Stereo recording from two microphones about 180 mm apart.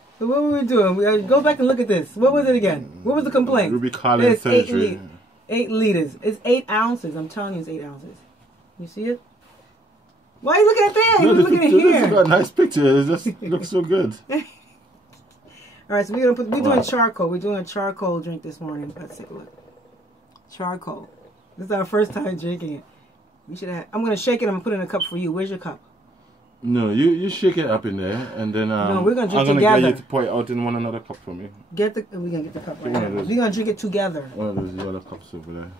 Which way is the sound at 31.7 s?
20° left (ahead or behind).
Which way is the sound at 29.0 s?
10° left (ahead or behind).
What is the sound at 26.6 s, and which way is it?
Speech, 20° right (ahead or behind).